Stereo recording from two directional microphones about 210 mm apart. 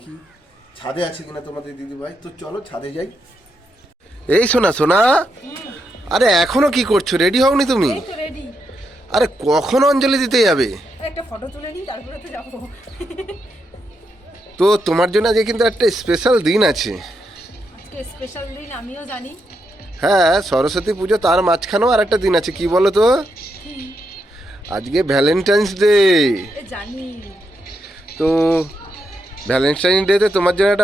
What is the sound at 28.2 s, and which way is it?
A woman's voice, 10° left (ahead or behind).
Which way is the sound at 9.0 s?
Centre (ahead or behind).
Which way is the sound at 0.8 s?
25° left (ahead or behind).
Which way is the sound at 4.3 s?
5° left (ahead or behind).